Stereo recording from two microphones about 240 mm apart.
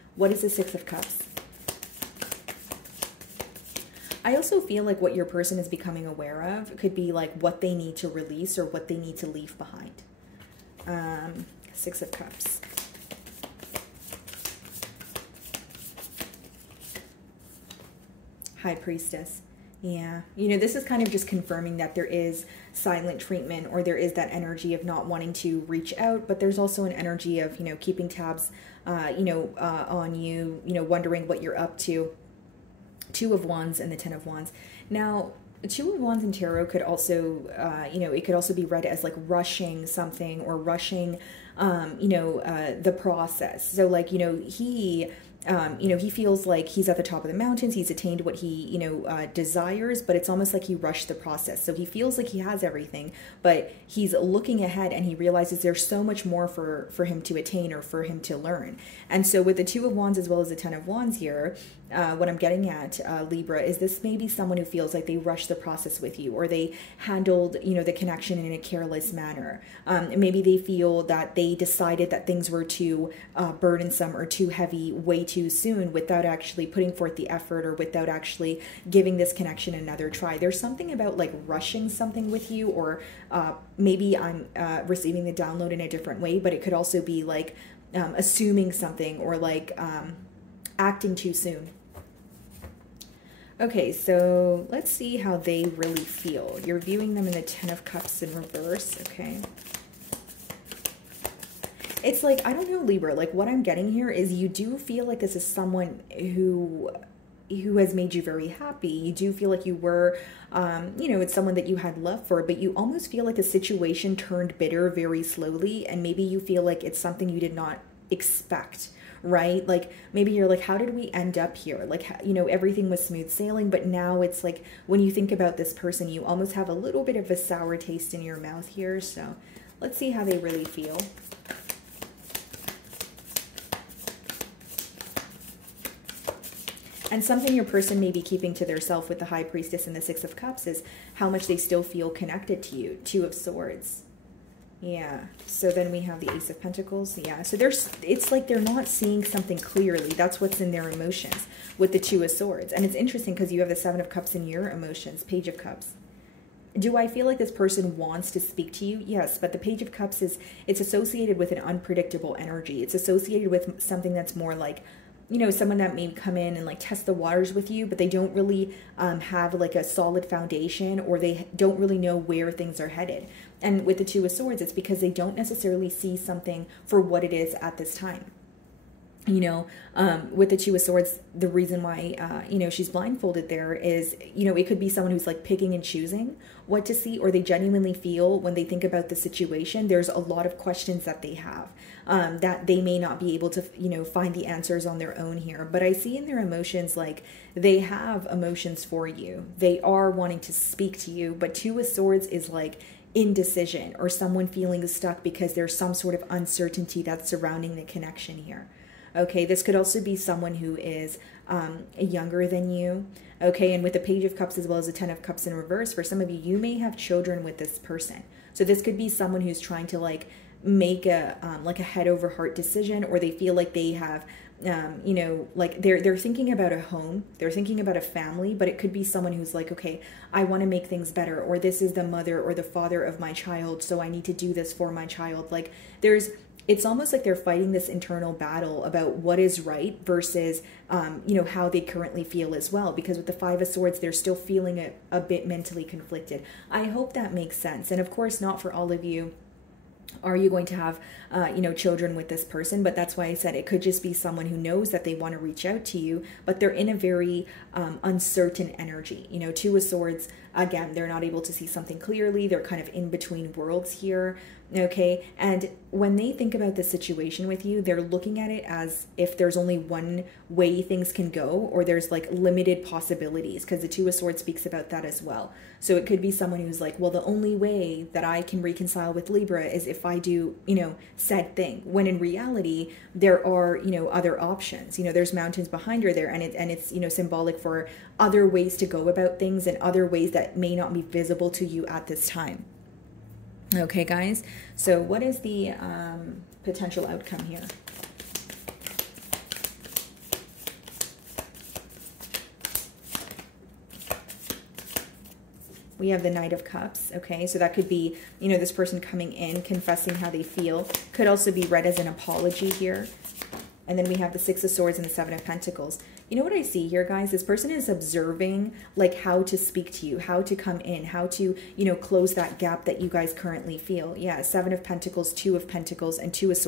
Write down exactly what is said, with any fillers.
What is the Six of Cups? I also feel like what your person is becoming aware of could be like what they need to release or what they need to leave behind. Um, Six of Cups. High Priestess. Yeah. You know, this is kind of just confirming that there is silent treatment, or there is that energy of not wanting to reach out, but there's also an energy of, you know, keeping tabs, uh, you know, uh, on you, you know, wondering what you're up to. Two of Wands and the Ten of Wands. Now, Two of Wands in tarot could also, uh, you know, it could also be read as like rushing something or rushing, um, you know, uh, the process. So like, you know, he, um, you know, he feels like he's at the top of the mountains. He's attained what he, you know, uh, desires, but it's almost like he rushed the process. So he feels like he has everything, but he's looking ahead and he realizes there's so much more for, for him to attain or for him to learn. And so with the Two of Wands as well as the Ten of Wands here, Uh, what I'm getting at, uh, Libra, is this may be someone who feels like they rushed the process with you, or they handled, you know, the connection in a careless manner. Um, maybe they feel that they decided that things were too uh, burdensome or too heavy way too soon without actually putting forth the effort, or without actually giving this connection another try. There's something about like rushing something with you, or uh, maybe I'm uh, receiving the download in a different way, but it could also be like um, assuming something, or like um, acting too soon. Okay, so let's see how they really feel. You're viewing them in the Ten of Cups in reverse, okay? It's like, I don't know, Libra, like what I'm getting here is you do feel like this is someone who who has made you very happy. You do feel like you were, um, you know, it's someone that you had love for, but you almost feel like the situation turned bitter very slowly, and maybe you feel like it's something you did not expect. Right? Like maybe you're like, how did we end up here? Like, you know, everything was smooth sailing, but now it's like, when you think about this person, you almost have a little bit of a sour taste in your mouth here. So let's see how they really feel. And something your person may be keeping to themselves with the High Priestess and the Six of Cups is how much they still feel connected to you. Two of Swords. Yeah, so then we have the Ace of Pentacles. Yeah, so there's, it's like they're not seeing something clearly. That's what's in their emotions with the Two of Swords. And it's interesting because you have the Seven of Cups in your emotions, Page of Cups. Do I feel like this person wants to speak to you? Yes, but the Page of Cups is, it's associated with an unpredictable energy. It's associated with something that's more like, you know, someone that may come in and like test the waters with you, but they don't really um, have like a solid foundation, or they don't really know where things are headed. And with the Two of Swords, it's because they don't necessarily see something for what it is at this time. You know, um, with the Two of Swords, the reason why, uh, you know, she's blindfolded there is, you know, it could be someone who's like picking and choosing what to see, or they genuinely feel when they think about the situation, there's a lot of questions that they have um, that they may not be able to, you know, find the answers on their own here. But I see in their emotions, like they have emotions for you. They are wanting to speak to you, but Two of Swords is like indecision, or someone feeling stuck because there's some sort of uncertainty that's surrounding the connection here. Okay, this could also be someone who is um, younger than you. Okay, and with the Page of Cups as well as the Ten of Cups in reverse, for some of you, you may have children with this person. So this could be someone who's trying to like make a um, like a head over heart decision, or they feel like they have, um, you know, like they're they're thinking about a home, they're thinking about a family, but it could be someone who's like, okay, I want to make things better, or this is the mother or the father of my child, so I need to do this for my child. Like there's. It's almost like they're fighting this internal battle about what is right versus, um, you know, how they currently feel as well. Because with the Five of Swords, they're still feeling a, a bit mentally conflicted. I hope that makes sense. And of course, not for all of you are you going to have, uh, you know, children with this person. But that's why I said it could just be someone who knows that they want to reach out to you, but they're in a very um, uncertain energy. You know, Two of Swords, again, they're not able to see something clearly. They're kind of in between worlds here. Okay, and when they think about the situation with you, they're looking at it as if there's only one way things can go, or there's like limited possibilities, because the Two of Swords speaks about that as well. So it could be someone who's like, well, the only way that I can reconcile with Libra is if I do, you know, said thing, when in reality, there are, you know, other options. You know, there's mountains behind her there, and, it, and it's, you know, symbolic for other ways to go about things and other ways that may not be visible to you at this time. Okay, guys, so what is the um, potential outcome here? We have the Knight of Cups, okay? So that could be, you know, this person coming in, confessing how they feel. Could also be read as an apology here. And then we have the Six of Swords and the Seven of Pentacles. You know what I see here, guys? This person is observing, like, how to speak to you, how to come in, how to, you know, close that gap that you guys currently feel. Yeah, Seven of Pentacles, Two of Pentacles, and Two of Swords.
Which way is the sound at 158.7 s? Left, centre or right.
Left.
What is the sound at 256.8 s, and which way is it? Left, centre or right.
Speech, left.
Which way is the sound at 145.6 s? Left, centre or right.
Left.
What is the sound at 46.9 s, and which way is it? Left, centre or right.
A woman's voice, left.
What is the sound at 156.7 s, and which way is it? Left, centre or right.
Speech, left.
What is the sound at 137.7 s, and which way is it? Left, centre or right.
A woman's voice, left.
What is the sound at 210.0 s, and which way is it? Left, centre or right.
A woman's voice, left.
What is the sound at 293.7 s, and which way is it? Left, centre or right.
Speech, left.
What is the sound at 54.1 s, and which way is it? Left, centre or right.
A woman's voice, left.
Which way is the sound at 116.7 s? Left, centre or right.
Left.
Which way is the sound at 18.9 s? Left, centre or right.
Left.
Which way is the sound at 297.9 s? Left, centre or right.
Left.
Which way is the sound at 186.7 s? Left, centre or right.
Left.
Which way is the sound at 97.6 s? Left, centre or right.
Left.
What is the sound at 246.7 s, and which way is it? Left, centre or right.
Speech, left.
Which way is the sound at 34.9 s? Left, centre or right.
Left.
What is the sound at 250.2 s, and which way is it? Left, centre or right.
Speech, left.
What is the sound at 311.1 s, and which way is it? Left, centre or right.
Speech, left.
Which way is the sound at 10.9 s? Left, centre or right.
Left.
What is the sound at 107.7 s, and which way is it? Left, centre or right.
A woman's voice, left.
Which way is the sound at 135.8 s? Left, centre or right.
Left.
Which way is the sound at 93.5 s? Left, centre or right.
Left.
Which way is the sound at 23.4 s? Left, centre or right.
Left.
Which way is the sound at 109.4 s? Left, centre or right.
Left.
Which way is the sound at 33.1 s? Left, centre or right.
Left.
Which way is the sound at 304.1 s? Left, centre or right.
Left.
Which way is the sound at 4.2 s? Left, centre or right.
Left.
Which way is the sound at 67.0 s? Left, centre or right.
Left.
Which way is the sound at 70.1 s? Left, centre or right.
Left.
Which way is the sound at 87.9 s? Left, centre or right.
Left.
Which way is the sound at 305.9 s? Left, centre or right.
Left.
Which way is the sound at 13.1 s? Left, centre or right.
Left.